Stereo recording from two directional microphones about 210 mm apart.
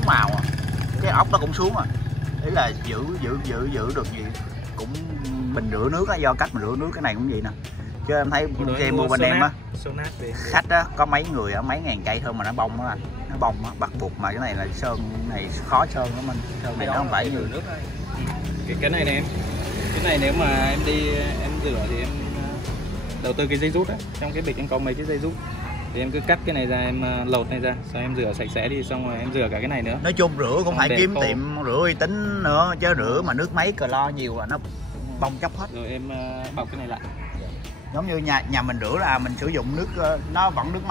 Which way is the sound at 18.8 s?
40° right (ahead or behind).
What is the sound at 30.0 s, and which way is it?
Speech, 25° right (ahead or behind).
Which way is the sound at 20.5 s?
30° right (ahead or behind).